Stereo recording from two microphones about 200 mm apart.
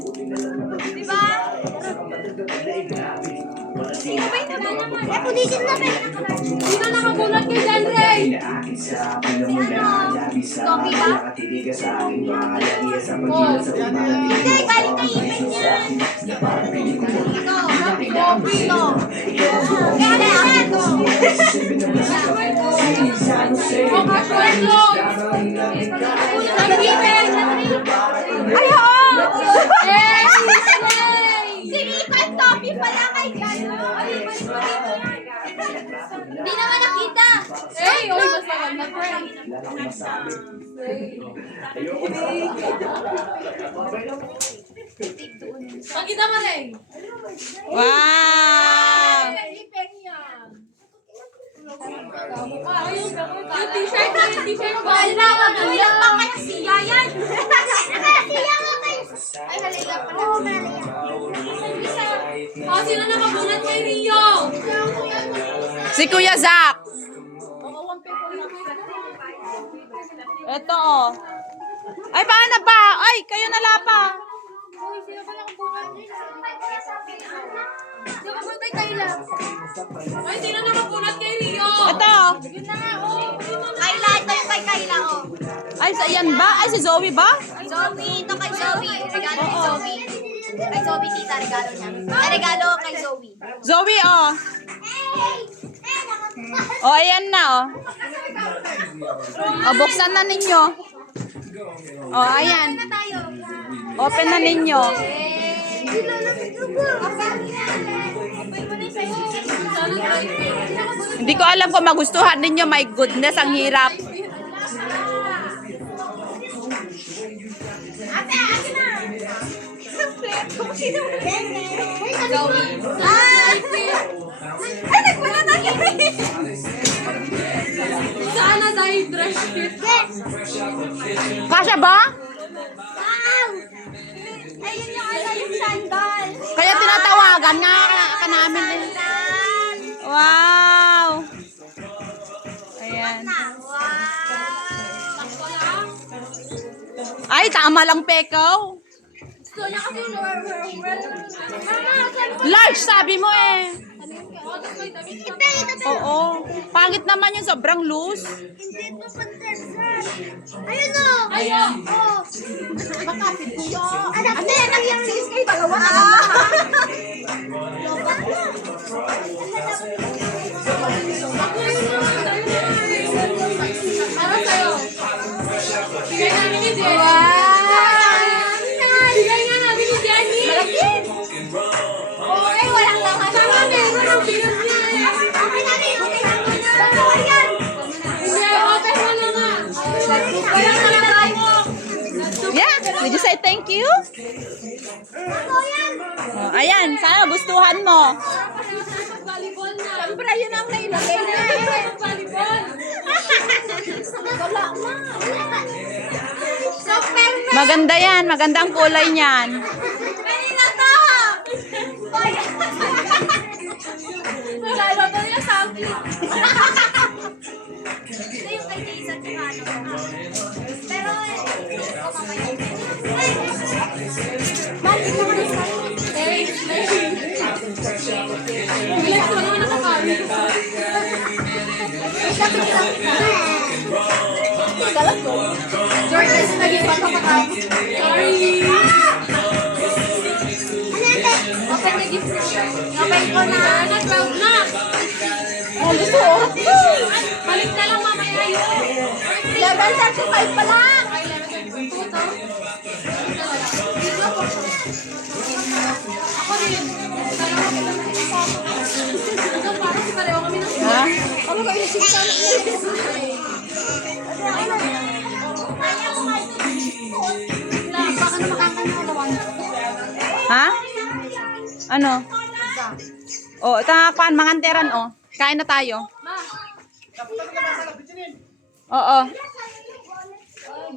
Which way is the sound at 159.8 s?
40° left (ahead or behind).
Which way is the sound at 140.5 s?
25° left (ahead or behind).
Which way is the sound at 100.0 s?
15° left (ahead or behind).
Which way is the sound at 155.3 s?
50° left (ahead or behind).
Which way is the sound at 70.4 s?
30° left (ahead or behind).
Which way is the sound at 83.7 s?
5° right (ahead or behind).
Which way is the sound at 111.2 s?
5° right (ahead or behind).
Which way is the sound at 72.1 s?
10° left (ahead or behind).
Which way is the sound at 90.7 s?
Centre (ahead or behind).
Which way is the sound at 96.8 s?
10° left (ahead or behind).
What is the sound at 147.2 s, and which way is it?
A woman's voice, 5° left (ahead or behind).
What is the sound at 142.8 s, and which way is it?
Children playing, 20° left (ahead or behind).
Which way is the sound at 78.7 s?
15° right (ahead or behind).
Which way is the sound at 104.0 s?
10° left (ahead or behind).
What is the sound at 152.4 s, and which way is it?
A woman's voice, 20° left (ahead or behind).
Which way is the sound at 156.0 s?
25° left (ahead or behind).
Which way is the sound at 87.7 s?
5° left (ahead or behind).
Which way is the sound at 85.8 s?
20° left (ahead or behind).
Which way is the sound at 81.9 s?
30° left (ahead or behind).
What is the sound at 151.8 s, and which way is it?
A child's voice, 35° left (ahead or behind).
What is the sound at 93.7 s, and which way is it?
Speech, 25° left (ahead or behind).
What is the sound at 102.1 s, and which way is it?
A woman's voice, 15° left (ahead or behind).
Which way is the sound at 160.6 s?
55° left (ahead or behind).